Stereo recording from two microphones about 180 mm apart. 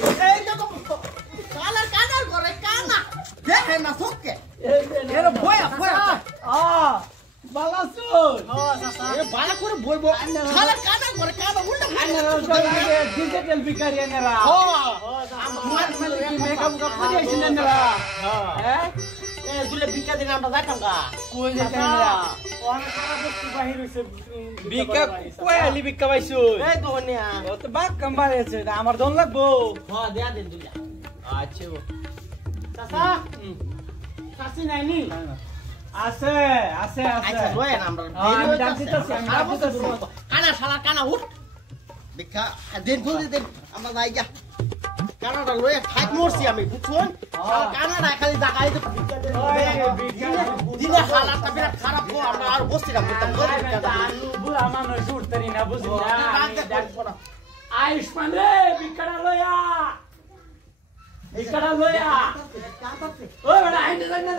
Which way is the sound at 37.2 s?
15° right (ahead or behind).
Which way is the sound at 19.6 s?
5° left (ahead or behind).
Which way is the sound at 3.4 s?
15° right (ahead or behind).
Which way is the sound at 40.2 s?
30° right (ahead or behind).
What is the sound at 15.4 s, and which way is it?
Music, 5° left (ahead or behind).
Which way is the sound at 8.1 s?
5° left (ahead or behind).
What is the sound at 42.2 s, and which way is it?
A woman's voice, 25° right (ahead or behind).